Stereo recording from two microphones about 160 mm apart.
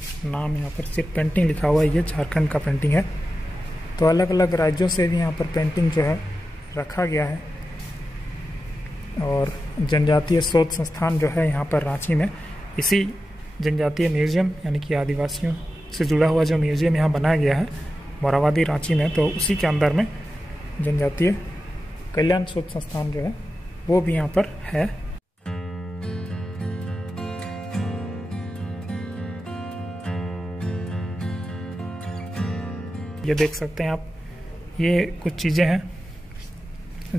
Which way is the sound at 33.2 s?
Centre (ahead or behind).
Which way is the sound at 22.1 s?
25° left (ahead or behind).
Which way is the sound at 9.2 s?
20° left (ahead or behind).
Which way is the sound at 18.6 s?
5° left (ahead or behind).